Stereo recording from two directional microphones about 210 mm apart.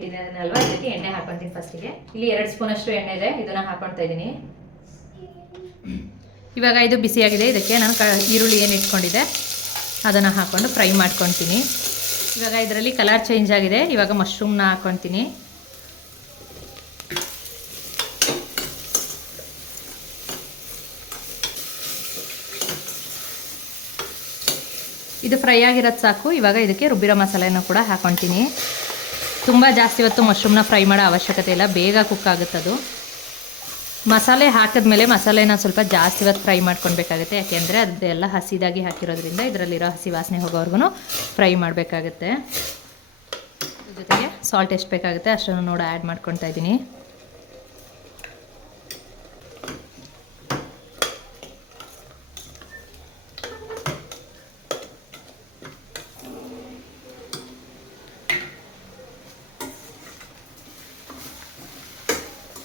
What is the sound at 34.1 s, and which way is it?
Speech, 55° left (ahead or behind).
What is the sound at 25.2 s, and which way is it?
Speech, 50° left (ahead or behind).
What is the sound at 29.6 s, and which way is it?
Speech, 50° left (ahead or behind).